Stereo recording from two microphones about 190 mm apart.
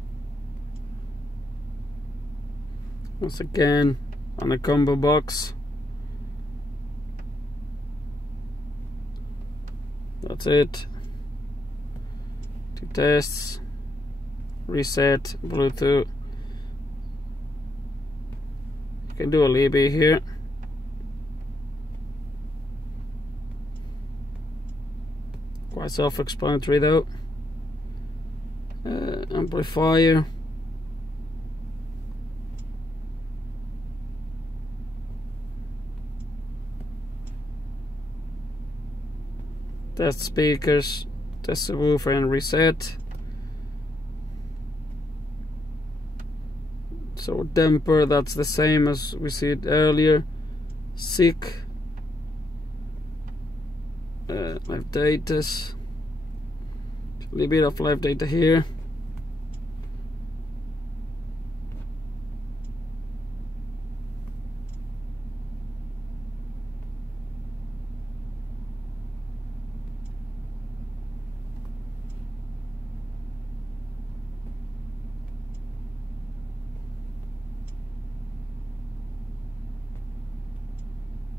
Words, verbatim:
Once again on the combo box. That's it. Two tests. Reset Bluetooth. You can do a Libby here. Quite self-explanatory though. Uh, amplifier. Test speakers, test subwoofer and reset. So damper, that's the same as we see it earlier. S I C. Uh, live data. A little bit of live data here.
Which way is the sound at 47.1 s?
20° left (ahead or behind).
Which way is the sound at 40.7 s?
20° left (ahead or behind).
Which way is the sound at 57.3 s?
20° left (ahead or behind).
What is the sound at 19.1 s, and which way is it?
Speech, 20° left (ahead or behind).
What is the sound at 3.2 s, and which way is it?
Speech, 20° left (ahead or behind).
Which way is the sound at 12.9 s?
20° left (ahead or behind).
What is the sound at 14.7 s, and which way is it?
Speech, 20° left (ahead or behind).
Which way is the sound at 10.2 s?
25° left (ahead or behind).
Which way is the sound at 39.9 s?
20° left (ahead or behind).